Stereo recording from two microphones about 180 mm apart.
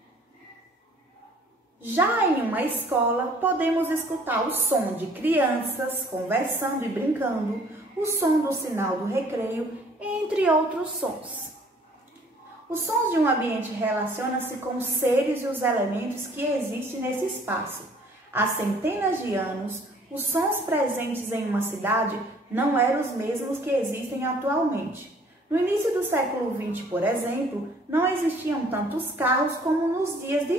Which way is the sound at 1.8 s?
10° right (ahead or behind).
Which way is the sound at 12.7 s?
15° right (ahead or behind).